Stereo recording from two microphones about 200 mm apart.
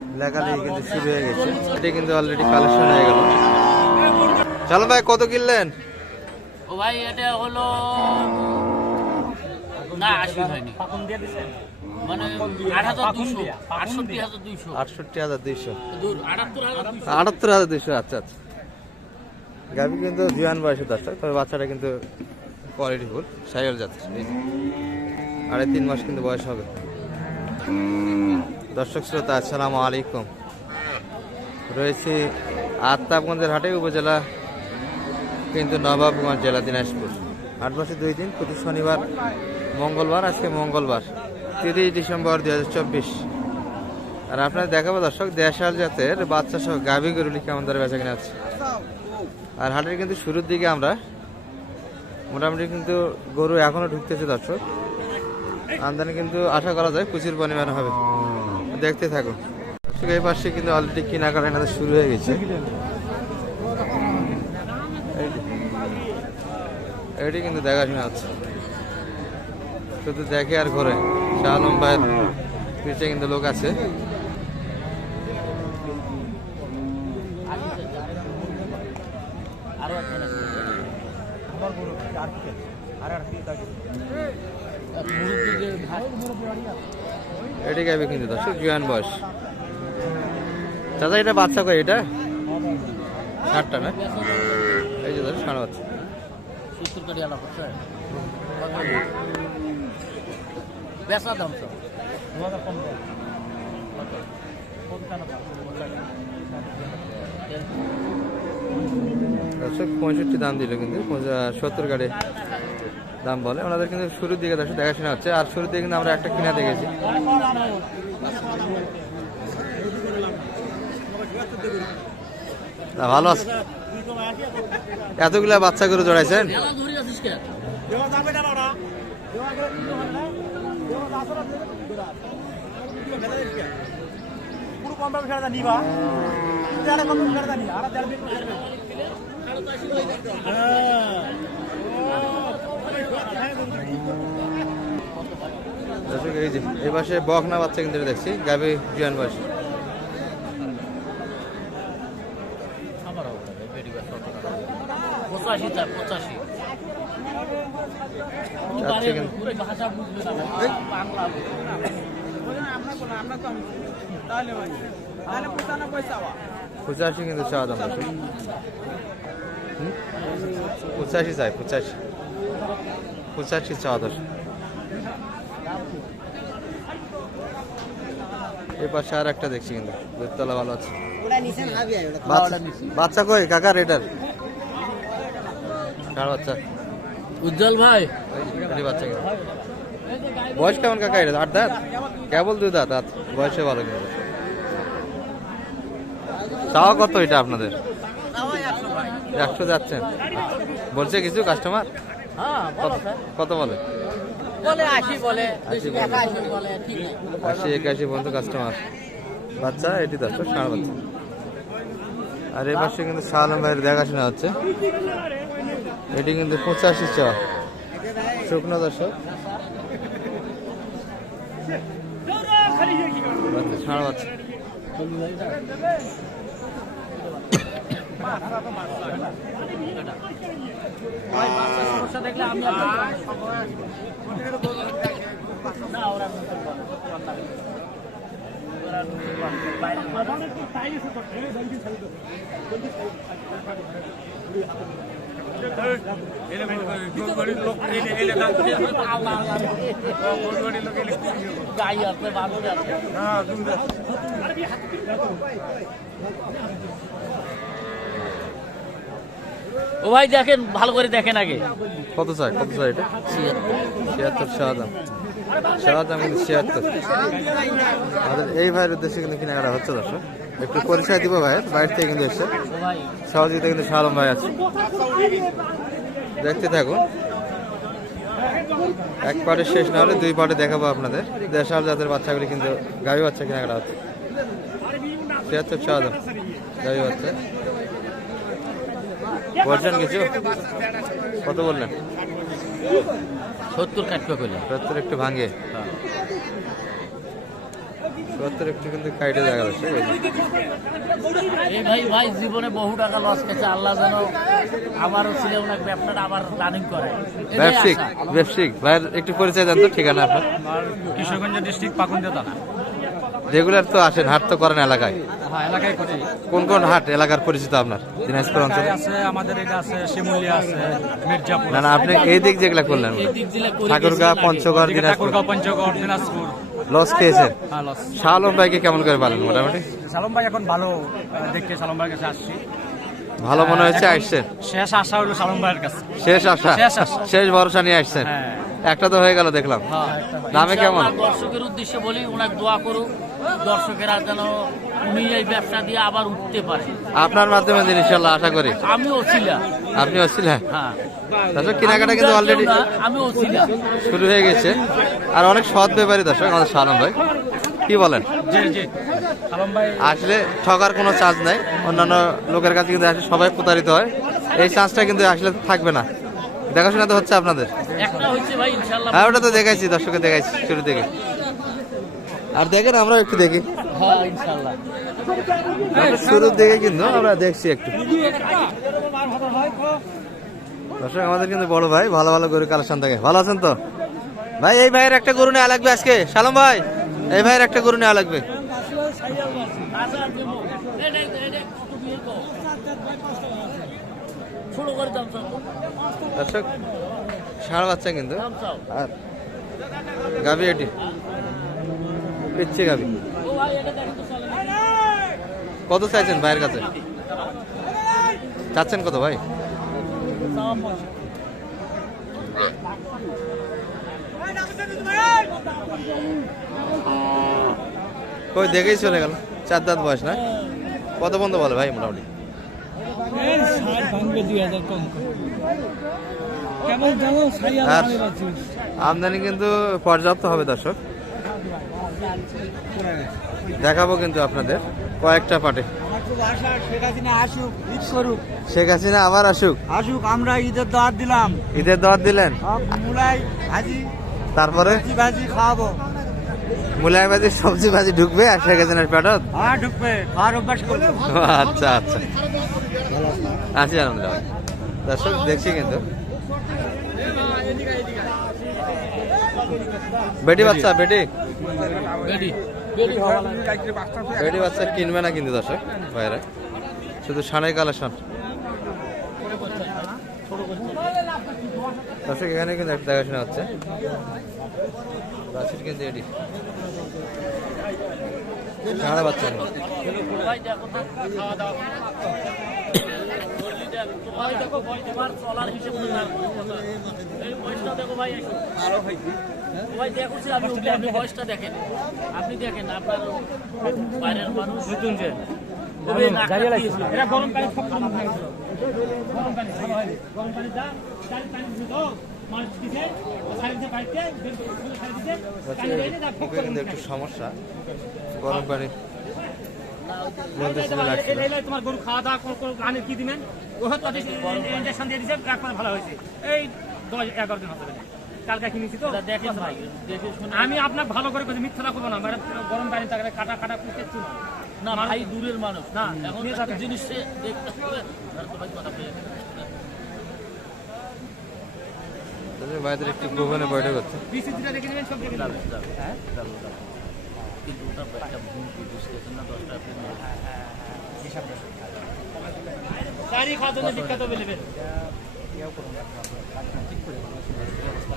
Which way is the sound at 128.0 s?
60° right (ahead or behind).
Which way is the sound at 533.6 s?
5° left (ahead or behind).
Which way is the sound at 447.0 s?
10° left (ahead or behind).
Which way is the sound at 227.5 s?
Centre (ahead or behind).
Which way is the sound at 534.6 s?
55° left (ahead or behind).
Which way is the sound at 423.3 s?
35° right (ahead or behind).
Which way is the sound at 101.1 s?
15° left (ahead or behind).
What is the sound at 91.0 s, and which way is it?
Speech, 5° left (ahead or behind).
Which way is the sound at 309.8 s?
10° left (ahead or behind).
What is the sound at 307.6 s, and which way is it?
A man's voice, 10° left (ahead or behind).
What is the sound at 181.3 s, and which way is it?
A woman's voice, 45° right (ahead or behind).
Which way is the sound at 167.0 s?
10° left (ahead or behind).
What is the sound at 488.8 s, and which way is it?
Speech, 65° right (ahead or behind).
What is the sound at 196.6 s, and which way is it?
A man's voice, 10° left (ahead or behind).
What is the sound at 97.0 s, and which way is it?
Speech, 20° left (ahead or behind).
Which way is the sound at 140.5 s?
50° left (ahead or behind).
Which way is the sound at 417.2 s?
45° right (ahead or behind).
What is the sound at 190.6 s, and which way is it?
A man's voice, 10° left (ahead or behind).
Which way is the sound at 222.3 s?
45° right (ahead or behind).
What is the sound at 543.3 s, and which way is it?
A man's voice, 40° left (ahead or behind).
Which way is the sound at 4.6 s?
Centre (ahead or behind).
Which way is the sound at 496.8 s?
10° left (ahead or behind).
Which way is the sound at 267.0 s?
15° right (ahead or behind).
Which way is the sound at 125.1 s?
5° right (ahead or behind).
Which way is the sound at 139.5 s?
60° right (ahead or behind).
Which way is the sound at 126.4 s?
55° left (ahead or behind).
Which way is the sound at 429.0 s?
5° right (ahead or behind).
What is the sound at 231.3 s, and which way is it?
Speech, 60° right (ahead or behind).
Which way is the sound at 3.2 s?
50° left (ahead or behind).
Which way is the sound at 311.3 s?
5° right (ahead or behind).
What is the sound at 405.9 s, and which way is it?
A man's voice, 5° left (ahead or behind).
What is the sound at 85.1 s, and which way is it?
Speech, 40° right (ahead or behind).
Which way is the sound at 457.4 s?
60° right (ahead or behind).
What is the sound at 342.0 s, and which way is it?
A man's voice, 5° right (ahead or behind).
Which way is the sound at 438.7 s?
20° left (ahead or behind).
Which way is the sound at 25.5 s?
Centre (ahead or behind).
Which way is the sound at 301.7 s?
30° left (ahead or behind).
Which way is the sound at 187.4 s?
50° left (ahead or behind).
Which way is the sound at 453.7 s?
5° left (ahead or behind).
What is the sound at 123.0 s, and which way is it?
A man's voice, centre (ahead or behind).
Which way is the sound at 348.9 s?
10° right (ahead or behind).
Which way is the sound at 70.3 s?
5° left (ahead or behind).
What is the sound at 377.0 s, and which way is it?
Speech, 10° right (ahead or behind).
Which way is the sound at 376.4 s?
15° left (ahead or behind).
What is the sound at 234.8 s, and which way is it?
Speech, 20° left (ahead or behind).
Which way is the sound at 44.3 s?
5° left (ahead or behind).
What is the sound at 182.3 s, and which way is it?
A man's voice, 15° left (ahead or behind).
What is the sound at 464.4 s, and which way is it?
Speech, centre (ahead or behind).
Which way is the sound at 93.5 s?
Centre (ahead or behind).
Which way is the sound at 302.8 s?
15° right (ahead or behind).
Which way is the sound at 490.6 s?
40° right (ahead or behind).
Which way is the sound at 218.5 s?
20° left (ahead or behind).